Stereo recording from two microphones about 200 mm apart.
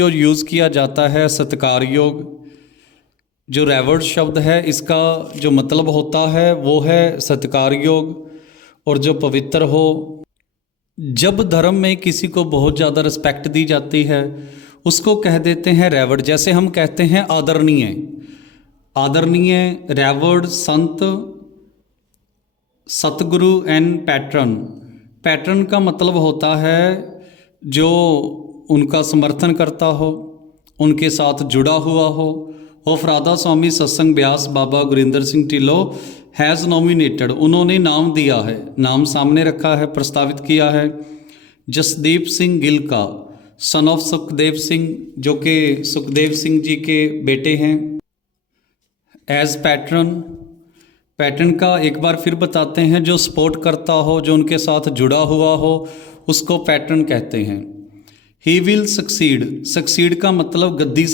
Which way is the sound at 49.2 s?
60° left (ahead or behind).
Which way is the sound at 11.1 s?
55° left (ahead or behind).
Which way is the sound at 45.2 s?
45° left (ahead or behind).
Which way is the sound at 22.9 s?
60° left (ahead or behind).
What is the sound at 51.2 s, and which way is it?
A man's voice, 60° left (ahead or behind).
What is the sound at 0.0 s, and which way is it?
Speech, 60° left (ahead or behind).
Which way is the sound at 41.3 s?
60° left (ahead or behind).